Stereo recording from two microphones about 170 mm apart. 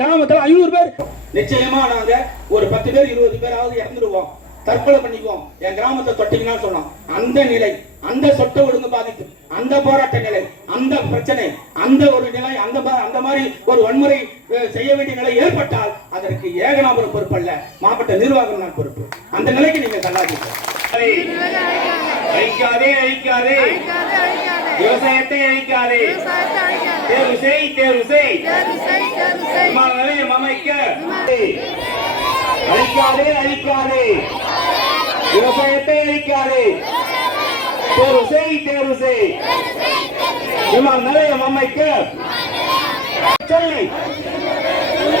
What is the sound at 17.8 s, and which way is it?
A man's voice, 55° right (ahead or behind).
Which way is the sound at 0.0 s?
55° left (ahead or behind).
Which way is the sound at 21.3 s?
20° right (ahead or behind).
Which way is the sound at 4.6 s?
55° right (ahead or behind).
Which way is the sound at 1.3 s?
50° right (ahead or behind).